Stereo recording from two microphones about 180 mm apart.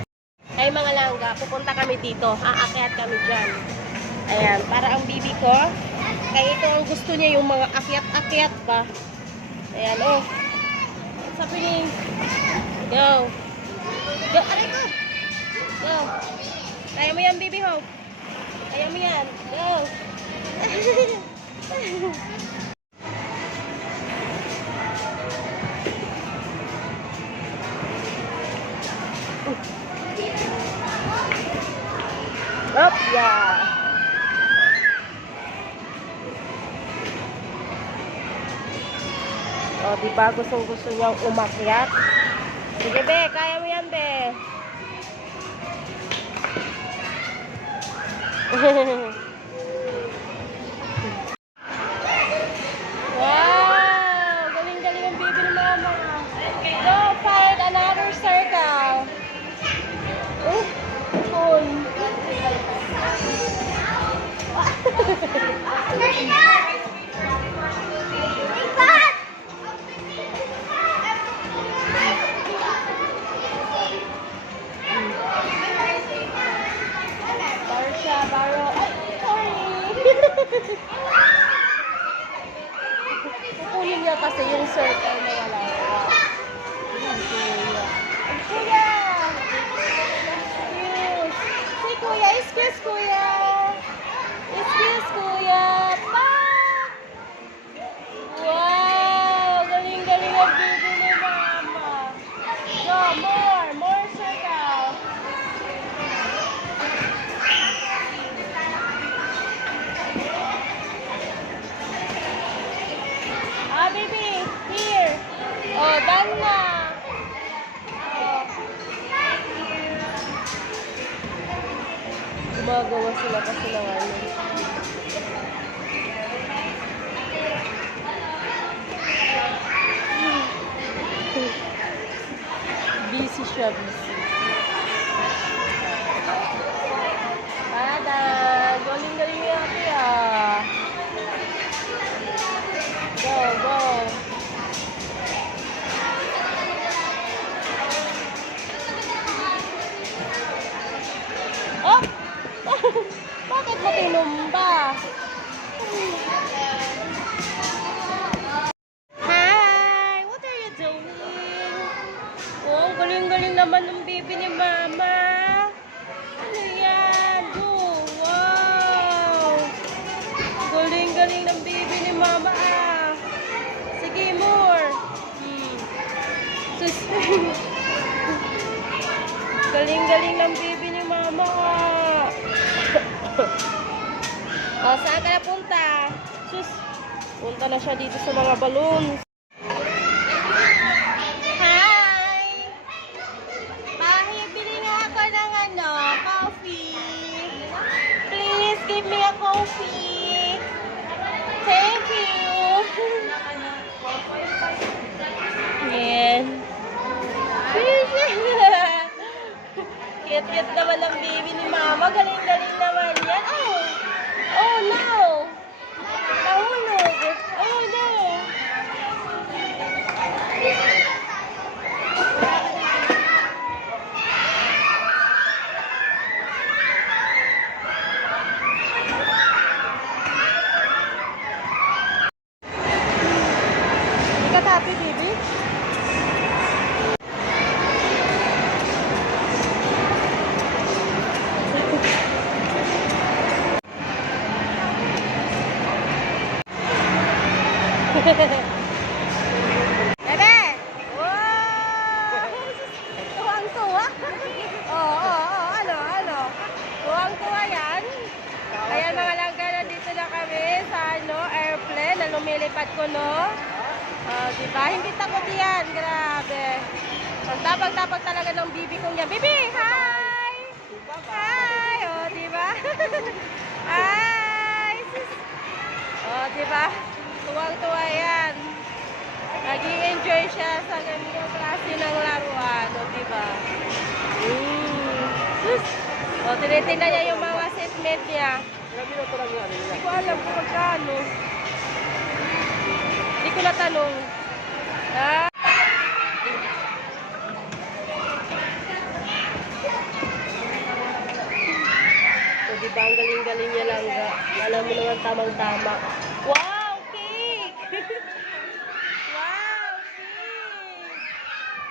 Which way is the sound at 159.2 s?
70° right (ahead or behind).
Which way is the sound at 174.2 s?
60° right (ahead or behind).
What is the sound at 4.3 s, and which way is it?
Speech, 20° right (ahead or behind).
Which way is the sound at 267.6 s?
Centre (ahead or behind).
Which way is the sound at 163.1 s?
70° right (ahead or behind).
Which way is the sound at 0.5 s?
30° right (ahead or behind).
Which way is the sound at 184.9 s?
55° right (ahead or behind).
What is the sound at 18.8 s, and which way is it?
Speech, 50° right (ahead or behind).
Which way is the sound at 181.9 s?
40° right (ahead or behind).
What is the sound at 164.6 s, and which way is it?
Female singing, 65° right (ahead or behind).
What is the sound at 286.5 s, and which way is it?
Speech, centre (ahead or behind).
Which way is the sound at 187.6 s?
30° right (ahead or behind).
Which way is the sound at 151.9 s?
30° right (ahead or behind).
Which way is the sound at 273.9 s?
5° right (ahead or behind).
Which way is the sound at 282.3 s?
Centre (ahead or behind).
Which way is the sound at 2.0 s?
30° right (ahead or behind).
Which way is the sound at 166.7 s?
65° right (ahead or behind).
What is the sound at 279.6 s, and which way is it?
Speech, centre (ahead or behind).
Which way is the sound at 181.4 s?
40° right (ahead or behind).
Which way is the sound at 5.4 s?
50° right (ahead or behind).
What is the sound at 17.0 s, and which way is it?
Speech, 55° right (ahead or behind).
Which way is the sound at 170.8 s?
60° right (ahead or behind).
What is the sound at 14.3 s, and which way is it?
Speech, 60° right (ahead or behind).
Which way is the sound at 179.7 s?
45° right (ahead or behind).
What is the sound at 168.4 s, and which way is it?
Sheep, 65° right (ahead or behind).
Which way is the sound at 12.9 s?
55° right (ahead or behind).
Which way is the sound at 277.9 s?
Centre (ahead or behind).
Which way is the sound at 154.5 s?
20° right (ahead or behind).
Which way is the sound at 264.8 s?
5° left (ahead or behind).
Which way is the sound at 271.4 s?
5° right (ahead or behind).